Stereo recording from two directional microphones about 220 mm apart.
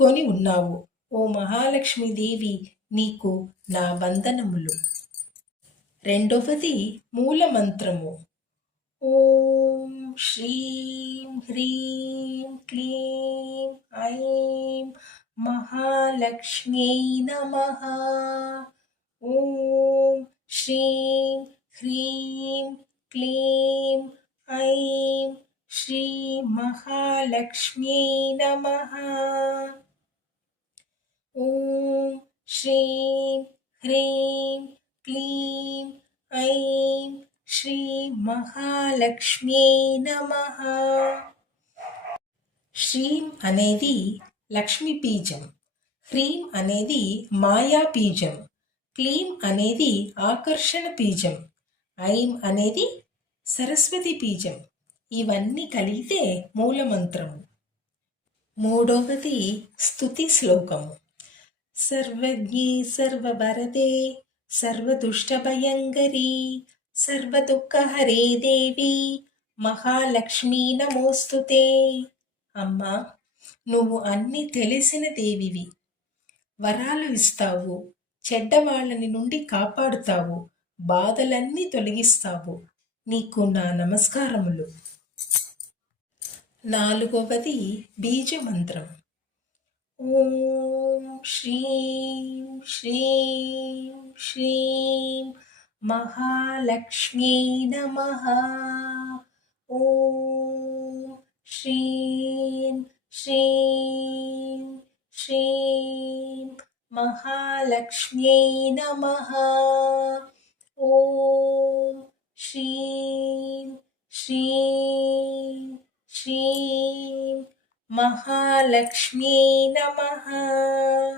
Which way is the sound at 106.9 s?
35° left (ahead or behind).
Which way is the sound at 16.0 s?
35° left (ahead or behind).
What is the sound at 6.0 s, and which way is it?
A woman's voice, 35° left (ahead or behind).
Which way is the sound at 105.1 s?
35° left (ahead or behind).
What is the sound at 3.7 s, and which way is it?
A woman's voice, 35° left (ahead or behind).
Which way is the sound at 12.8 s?
35° left (ahead or behind).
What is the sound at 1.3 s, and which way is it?
A woman's voice, 35° left (ahead or behind).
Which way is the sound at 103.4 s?
30° left (ahead or behind).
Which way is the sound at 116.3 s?
35° left (ahead or behind).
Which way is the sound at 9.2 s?
35° left (ahead or behind).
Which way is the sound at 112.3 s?
35° left (ahead or behind).